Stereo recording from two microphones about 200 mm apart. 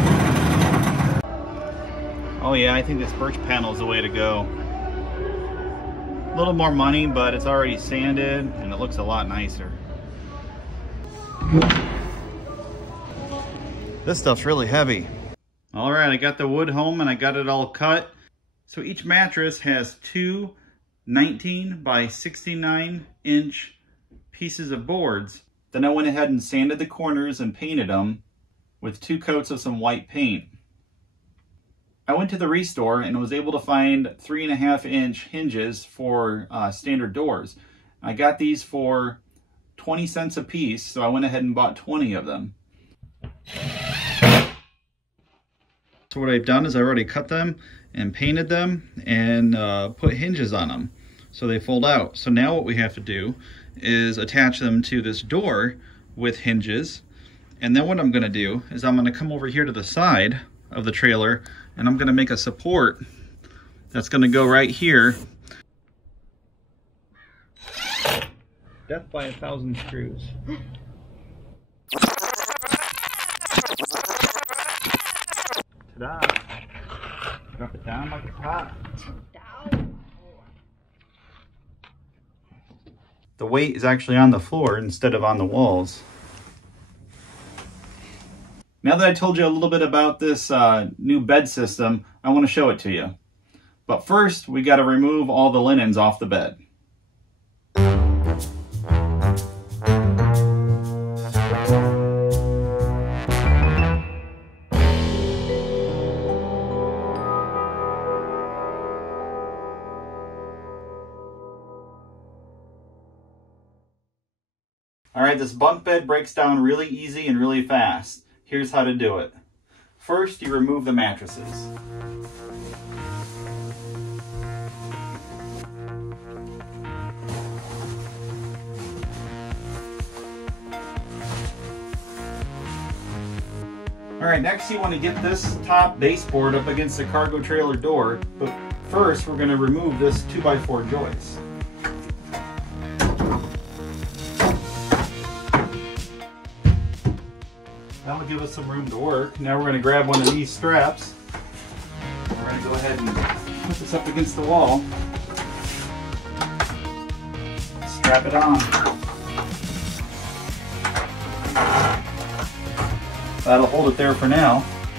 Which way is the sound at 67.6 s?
Centre (ahead or behind).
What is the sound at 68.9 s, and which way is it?
Speech, centre (ahead or behind).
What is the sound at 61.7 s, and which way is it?
Speech, 10° left (ahead or behind).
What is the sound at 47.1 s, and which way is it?
Speech, 5° left (ahead or behind).